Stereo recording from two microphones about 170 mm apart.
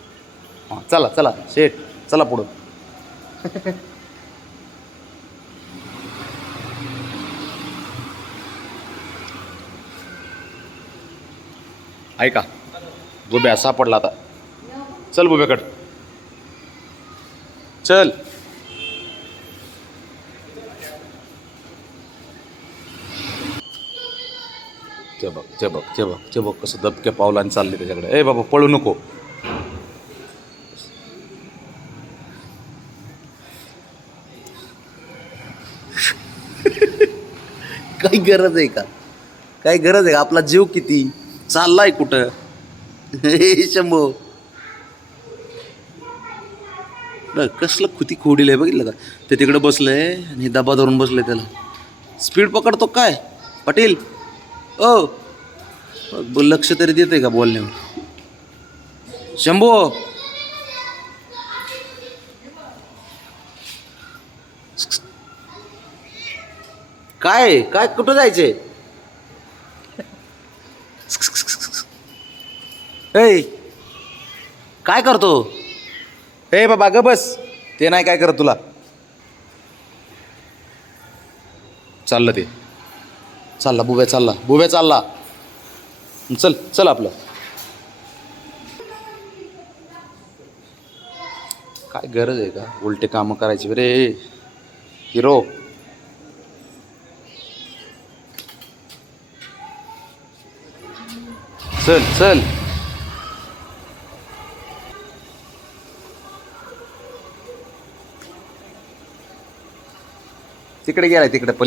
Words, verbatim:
हां चला चला शेठ चला पुढं. ऐका बुब्या सापडला आता. चल बुब्याकड चल. ते बघ ते बघ ते बघ ते बघ कसं दबक्या पावलाने चालले त्याच्याकडे. ए बाबा पळू नको. काही गरज आहे का? काही गरज आहे का? आपला जीव किती चाललाय कुठं? हे शंभो बघ कसलं खुती खोडील आहे बघितलं का? ते तिकडे बसलंय आणि दबा धरून बसलंय. त्याला स्पीड पकडतो काय पाटील? ओ लक्ष तरी देत आहे का बोलण्यावर? शंभो काय काय कुठं जायचंय? ए काय करतो? ए बाबा ग बस. ते नाही काय करत तुला. चाललं ते चालला बुब्या चालला बुब्या चालला. चल चल आपलं. काय गरज आहे का उलटे कामं करायची रे हिरो? चल चल. तिकडे गेलाय तिकडे.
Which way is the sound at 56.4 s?
15° left (ahead or behind).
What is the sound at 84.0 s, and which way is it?
A man's voice, 10° left (ahead or behind).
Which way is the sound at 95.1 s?
5° left (ahead or behind).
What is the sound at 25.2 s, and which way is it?
A man's voice, 10° left (ahead or behind).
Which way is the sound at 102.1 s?
5° left (ahead or behind).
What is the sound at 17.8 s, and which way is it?
A man's voice, 10° left (ahead or behind).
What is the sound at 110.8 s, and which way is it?
Speech, 15° left (ahead or behind).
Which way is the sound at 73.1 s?
15° left (ahead or behind).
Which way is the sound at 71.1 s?
Centre (ahead or behind).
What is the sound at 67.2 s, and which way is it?
Speech, centre (ahead or behind).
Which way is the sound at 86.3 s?
5° left (ahead or behind).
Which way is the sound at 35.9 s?
15° left (ahead or behind).